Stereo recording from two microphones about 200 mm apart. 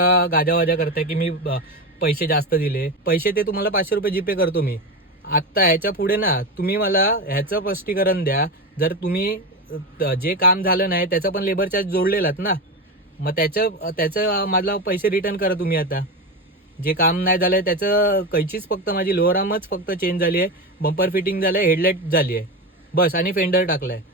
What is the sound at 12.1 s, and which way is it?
Speech, 45° left (ahead or behind).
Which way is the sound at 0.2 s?
45° left (ahead or behind).